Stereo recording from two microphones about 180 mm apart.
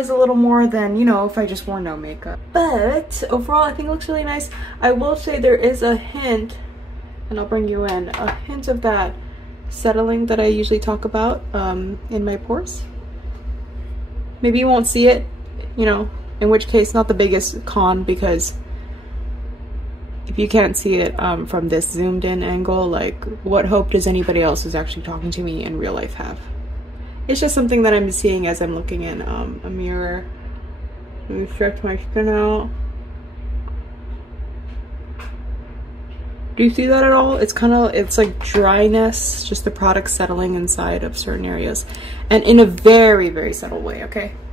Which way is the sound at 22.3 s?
30° right (ahead or behind).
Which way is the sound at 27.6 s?
40° right (ahead or behind).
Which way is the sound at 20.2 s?
35° right (ahead or behind).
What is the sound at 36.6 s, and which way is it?
Speech, 35° right (ahead or behind).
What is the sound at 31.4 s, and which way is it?
Speech, 30° right (ahead or behind).